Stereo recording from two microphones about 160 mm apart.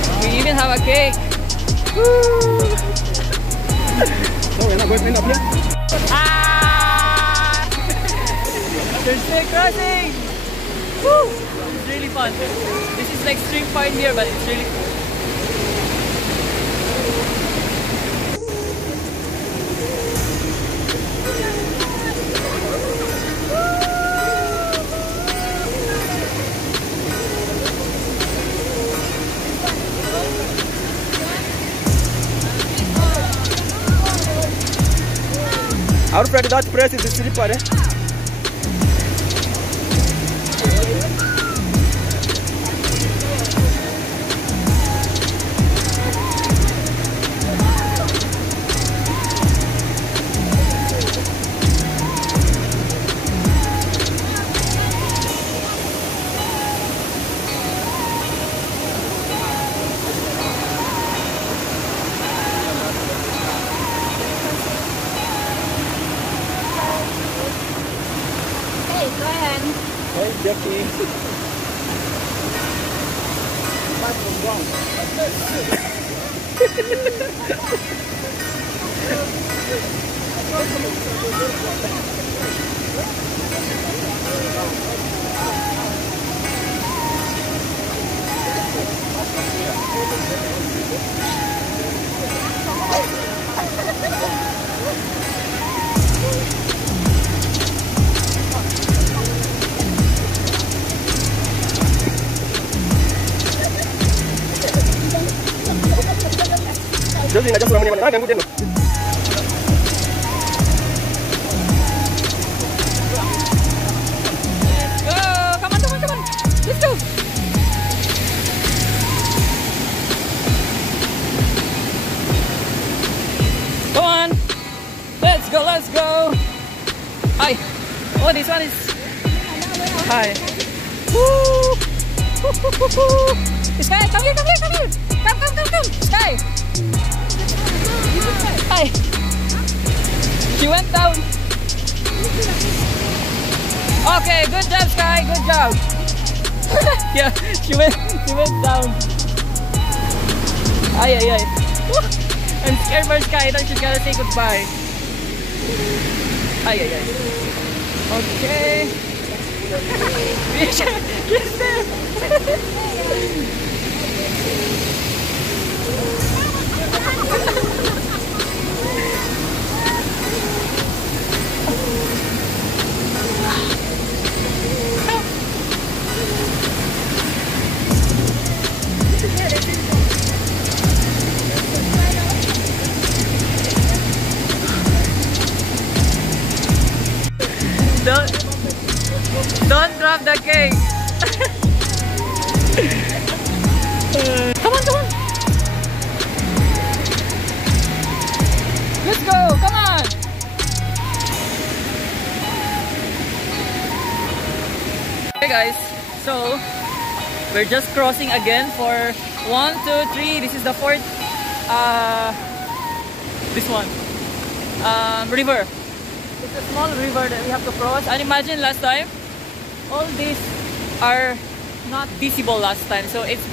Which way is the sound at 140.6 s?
25° right (ahead or behind).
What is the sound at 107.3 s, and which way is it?
Music, 5° right (ahead or behind).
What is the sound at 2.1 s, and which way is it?
Speech, centre (ahead or behind).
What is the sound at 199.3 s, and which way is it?
Music, 20° right (ahead or behind).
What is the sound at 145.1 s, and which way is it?
Music, 15° right (ahead or behind).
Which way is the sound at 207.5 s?
5° right (ahead or behind).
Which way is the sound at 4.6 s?
70° right (ahead or behind).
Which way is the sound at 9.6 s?
15° left (ahead or behind).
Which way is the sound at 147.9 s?
Centre (ahead or behind).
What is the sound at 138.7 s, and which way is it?
Music, 35° right (ahead or behind).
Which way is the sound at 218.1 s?
Centre (ahead or behind).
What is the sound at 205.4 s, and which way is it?
Speech, 5° right (ahead or behind).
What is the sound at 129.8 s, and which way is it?
Engine, centre (ahead or behind).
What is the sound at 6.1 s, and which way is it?
Music, 10° left (ahead or behind).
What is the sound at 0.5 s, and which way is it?
Speech, 5° right (ahead or behind).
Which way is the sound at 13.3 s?
5° left (ahead or behind).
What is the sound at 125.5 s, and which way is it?
Music, 15° right (ahead or behind).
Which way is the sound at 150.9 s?
20° right (ahead or behind).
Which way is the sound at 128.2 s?
15° right (ahead or behind).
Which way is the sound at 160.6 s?
Centre (ahead or behind).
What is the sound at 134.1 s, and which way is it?
Music, 20° right (ahead or behind).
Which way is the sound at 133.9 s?
25° right (ahead or behind).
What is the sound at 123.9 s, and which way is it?
Music, 30° right (ahead or behind).